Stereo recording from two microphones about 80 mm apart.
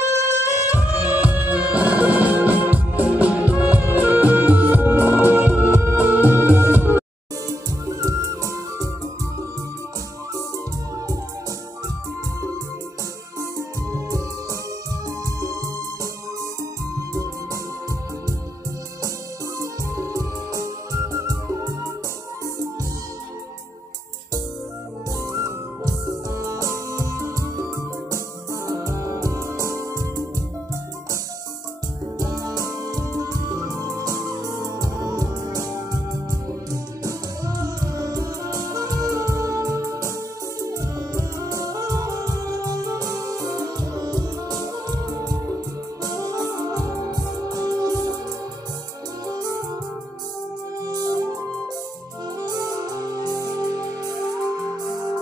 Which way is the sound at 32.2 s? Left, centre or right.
Right.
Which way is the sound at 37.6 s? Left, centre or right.
Right.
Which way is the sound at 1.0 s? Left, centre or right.
Centre.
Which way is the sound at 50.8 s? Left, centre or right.
Right.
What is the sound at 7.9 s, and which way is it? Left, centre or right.
Music, right.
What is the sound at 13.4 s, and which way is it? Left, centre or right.
Music, right.